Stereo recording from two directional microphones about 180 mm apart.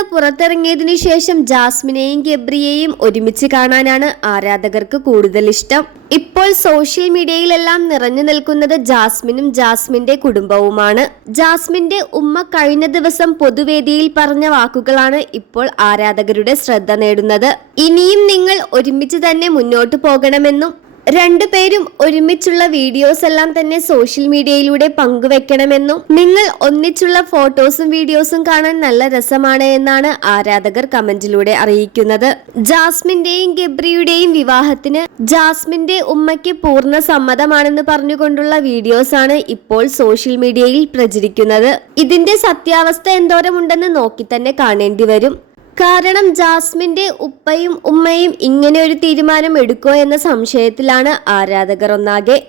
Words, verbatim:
പുറത്തിറങ്ങിയതിനു ശേഷം ജാസ്മിനെയും ഗബ്രിയെയും ഒരുമിച്ച് കാണാനാണ് ആരാധകർക്ക് കൂടുതൽ ഇഷ്ടം. ഇപ്പോൾ സോഷ്യൽ മീഡിയയിലെല്ലാം നിറഞ്ഞു നിൽക്കുന്നത് ജാസ്മിനും ജാസ്മിന്റെ കുടുംബവുമാണ്. ജാസ്മിന്റെ ഉമ്മ കഴിഞ്ഞ ദിവസം പൊതുവേദിയിൽ പറഞ്ഞ വാക്കുകളാണ് ഇപ്പോൾ ആരാധകരുടെ ശ്രദ്ധ നേടുന്നത്. ഇനിയും നിങ്ങൾ ഒരുമിച്ച് തന്നെ മുന്നോട്ട് പോകണമെന്നും രണ്ടുപേരും ഒരുമിച്ചുള്ള വീഡിയോസ് എല്ലാം തന്നെ സോഷ്യൽ മീഡിയയിലൂടെ പങ്കുവെക്കണമെന്നും നിങ്ങൾ ഒന്നിച്ചുള്ള ഫോട്ടോസും വീഡിയോസും കാണാൻ നല്ല രസമാണ് എന്നാണ് ആരാധകർ കമന്റിലൂടെ അറിയിക്കുന്നത്. ജാസ്മിന്റെയും ഗബ്രിയുടെയും വിവാഹത്തിന് ജാസ്മിന്റെ ഉമ്മയ്ക്ക് പൂർണ്ണ സമ്മതമാണെന്ന് പറഞ്ഞുകൊണ്ടുള്ള വീഡിയോസ് ആണ് ഇപ്പോൾ സോഷ്യൽ മീഡിയയിൽ പ്രചരിക്കുന്നത്. ഇതിന്റെ സത്യാവസ്ഥ എന്തോരമുണ്ടെന്ന് നോക്കി തന്നെ കാണേണ്ടി വരും. കാരണം ജാസ്മിന്റെ ഉപ്പയും ഉമ്മയും ഇങ്ങനെ ഒരു തീരുമാനം എടുക്കോ എന്ന സംശയത്തിലാണ് ആരാധകർ ഒന്നാകെ.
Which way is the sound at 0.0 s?
45° right (ahead or behind).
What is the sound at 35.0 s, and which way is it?
A woman's voice, 40° right (ahead or behind).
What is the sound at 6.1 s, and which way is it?
A woman's voice, 50° right (ahead or behind).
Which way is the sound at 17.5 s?
45° right (ahead or behind).